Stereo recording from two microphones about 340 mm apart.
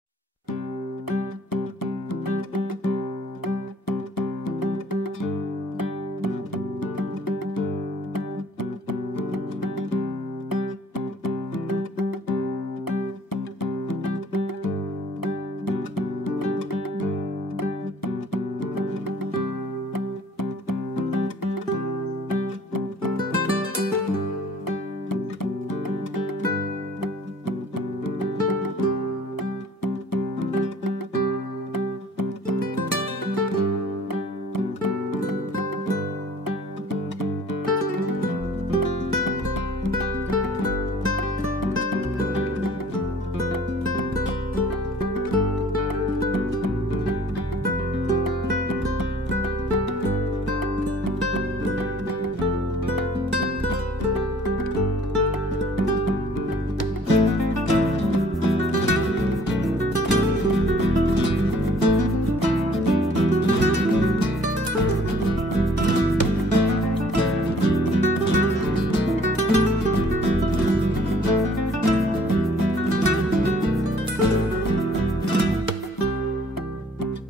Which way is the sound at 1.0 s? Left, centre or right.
Left.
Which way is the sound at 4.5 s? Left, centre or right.
Left.